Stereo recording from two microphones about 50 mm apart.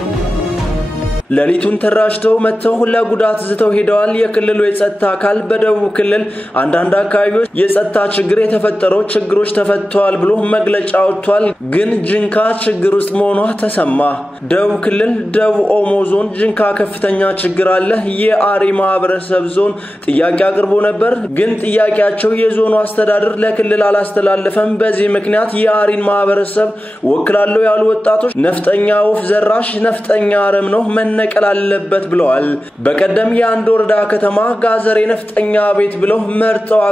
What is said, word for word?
ለሊቱን ተራሽተው መተው ለጉዳት ዝተው ሄደዋል የክልሉ የጸጥታ አካል በደቡብ ክልል አንዳንድ አካባቢዎች የጸጥታ ችግር የተፈጠረው ችግሮች ተፈተዋል ብሎ መግለጫ አውጥቷል ግን ጅንካ ችግር ውስጥ መሆኑ ተሰማ ደቡብ ክልል ደቡብ ኦሞ ዞን ጅንካ ከፍተኛ ችግር አለ የአሪ ማህበረሰብ ዞን ጥያቄ አቅርቦ ነበር ግን ጥያቄያቸው የዞኑ አስተዳደር ለክልል አላስተላለፈም በዚህ ምክንያት የአሪን ማህበረሰብ ወክላለው ያሉ ወጣቶች ነፍጠኛ ወፍ ዘራሽ ነፍጠኛ አረም ነው መነቀል አለበት ብለዋል በቀደም የአንድ ወረዳ ከተማ ጋዘሬ ነፍጠኛ ቤት ብለው መርጠው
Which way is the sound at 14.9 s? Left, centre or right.
Left.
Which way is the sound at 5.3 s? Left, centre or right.
Left.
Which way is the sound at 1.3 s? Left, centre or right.
Left.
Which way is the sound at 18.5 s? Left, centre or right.
Left.